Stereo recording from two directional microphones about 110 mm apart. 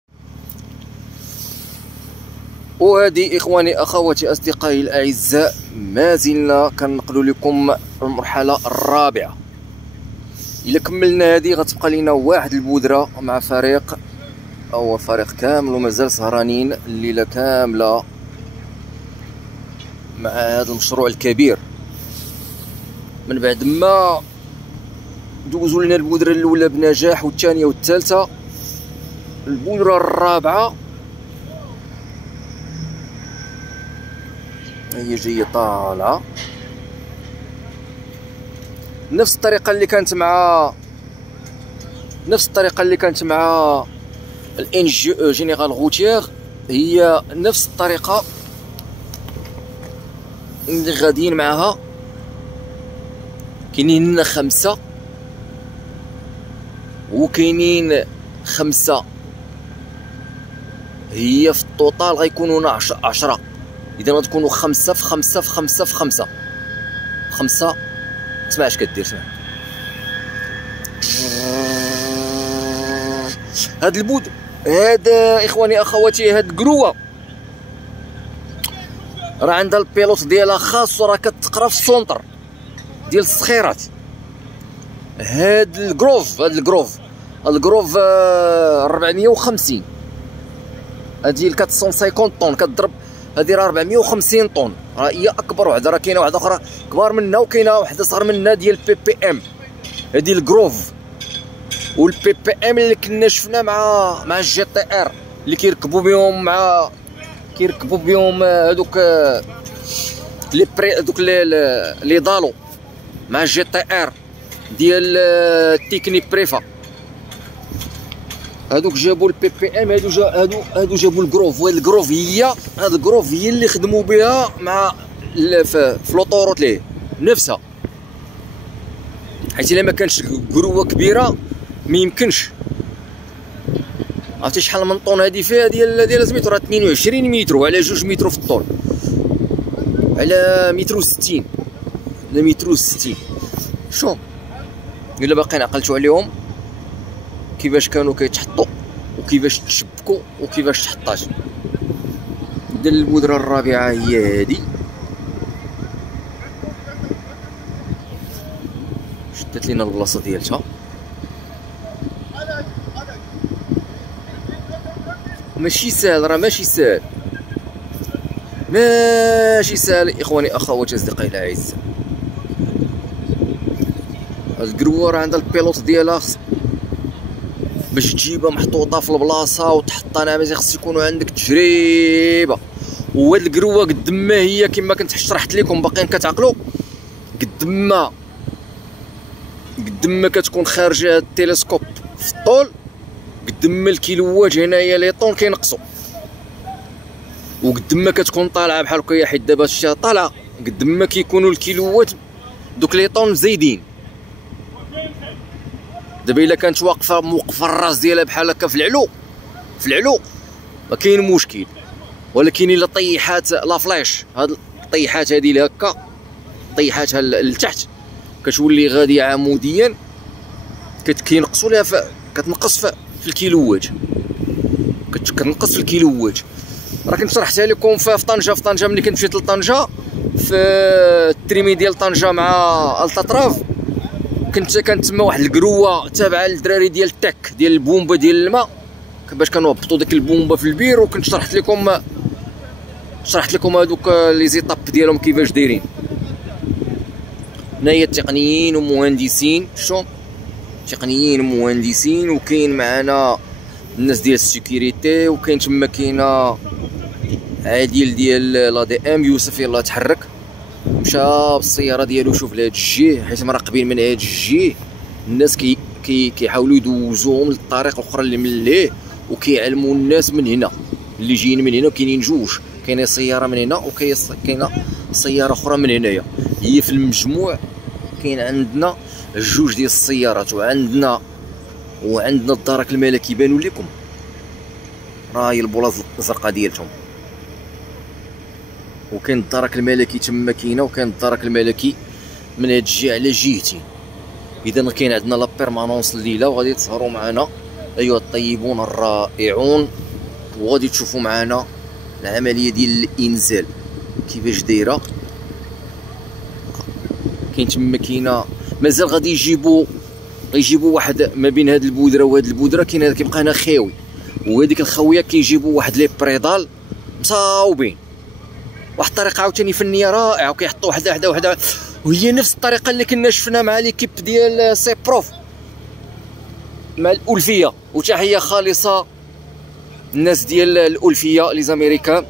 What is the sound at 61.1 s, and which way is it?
Speech, 15° right (ahead or behind).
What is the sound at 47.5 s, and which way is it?
Speech, centre (ahead or behind).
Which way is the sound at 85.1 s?
20° right (ahead or behind).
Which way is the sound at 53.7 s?
5° right (ahead or behind).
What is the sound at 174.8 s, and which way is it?
Speech, 10° right (ahead or behind).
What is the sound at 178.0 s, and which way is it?
Speech, 15° right (ahead or behind).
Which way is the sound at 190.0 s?
5° right (ahead or behind).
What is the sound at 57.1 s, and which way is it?
Speech, 10° right (ahead or behind).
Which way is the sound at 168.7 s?
5° right (ahead or behind).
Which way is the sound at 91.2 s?
30° right (ahead or behind).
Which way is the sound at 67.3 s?
20° right (ahead or behind).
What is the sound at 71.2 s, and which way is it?
Vehicle, 10° right (ahead or behind).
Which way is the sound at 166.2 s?
10° right (ahead or behind).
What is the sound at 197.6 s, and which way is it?
Speech, 5° right (ahead or behind).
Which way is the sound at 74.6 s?
5° right (ahead or behind).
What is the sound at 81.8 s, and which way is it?
A man's voice, 35° right (ahead or behind).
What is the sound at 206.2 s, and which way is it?
Speech, 5° right (ahead or behind).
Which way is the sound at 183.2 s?
5° right (ahead or behind).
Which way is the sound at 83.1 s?
15° right (ahead or behind).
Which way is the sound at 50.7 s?
Centre (ahead or behind).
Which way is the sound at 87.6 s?
25° right (ahead or behind).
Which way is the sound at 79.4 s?
10° right (ahead or behind).